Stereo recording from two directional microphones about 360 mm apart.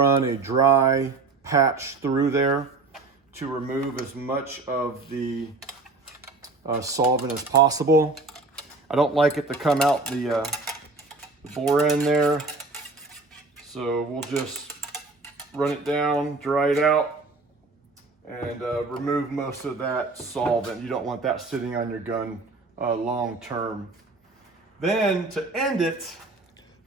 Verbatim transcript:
run a dry patch through there to remove as much of the uh, solvent as possible. I don't like it to come out the, uh, the bore end there, so we'll just run it down, dry it out, and uh, remove most of that solvent. You don't want that sitting on your gun uh, long term. Then to end it,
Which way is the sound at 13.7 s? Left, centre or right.
Centre.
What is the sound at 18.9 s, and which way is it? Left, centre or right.
Speech, centre.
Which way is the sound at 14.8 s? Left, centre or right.
Centre.